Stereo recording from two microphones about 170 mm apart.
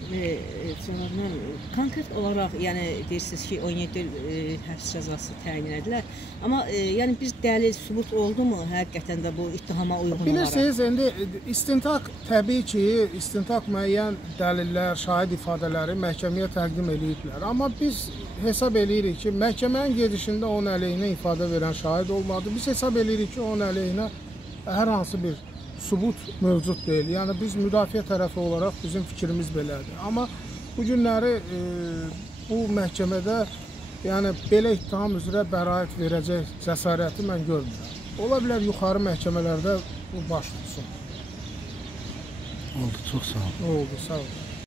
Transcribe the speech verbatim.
Konkret olaraq, yəni deyirsiniz ki, on yeddi il həbs cəzası təyin edilər. Amma yəni bir dəlil, sübut oldu mu həqiqətən də bu ittihama uyğun olaraq? Bilirsiniz, indi istintaq təbii ki, istintaq müəyyən dəlillər, şahid ifadələri məhkəməyə təqdim ediblər. Amma biz hesab edirik ki, məhkəmənin gedişində onun əleyhinə ifadə verən şahid olmadı. Biz hesab edirik ki, onun əleyhinə hər hansı bir sübut mövcud deyil. Yəni biz müdafiə tərəfi olaraq bizim fikrimiz belədir. Amma bu günləri e, bu məhkəmədə yəni belə ittiham üzrə bəraət verəcək cəsarəti mən görmürəm. Ola bilər yuxarı məhkəmələrdə bu baş tutsun. Oldu, çox sağ olun. Oldu, sağ olun.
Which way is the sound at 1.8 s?
65° left (ahead or behind).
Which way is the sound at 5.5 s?
65° left (ahead or behind).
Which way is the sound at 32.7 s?
Centre (ahead or behind).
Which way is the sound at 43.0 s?
10° left (ahead or behind).